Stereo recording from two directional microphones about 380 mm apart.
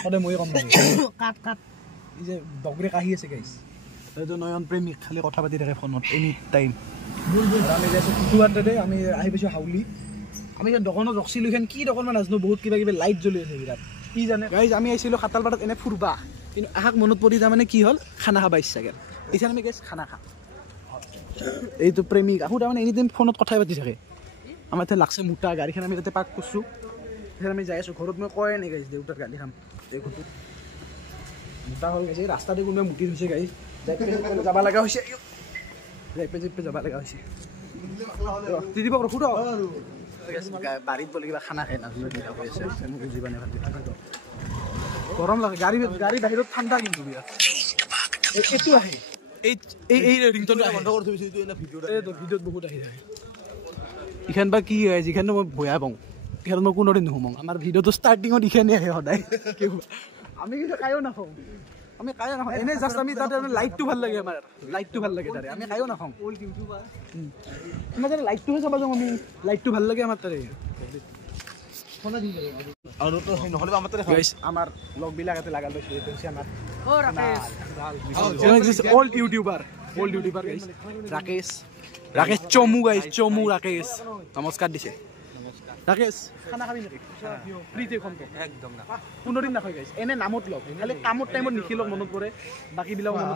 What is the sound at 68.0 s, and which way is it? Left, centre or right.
A man's voice, centre.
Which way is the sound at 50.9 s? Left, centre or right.
Centre.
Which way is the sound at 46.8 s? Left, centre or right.
Centre.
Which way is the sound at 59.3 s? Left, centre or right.
Left.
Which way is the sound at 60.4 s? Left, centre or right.
Centre.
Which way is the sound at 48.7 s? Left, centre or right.
Left.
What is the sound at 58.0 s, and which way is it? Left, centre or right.
Speech, centre.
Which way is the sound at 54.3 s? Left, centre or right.
Centre.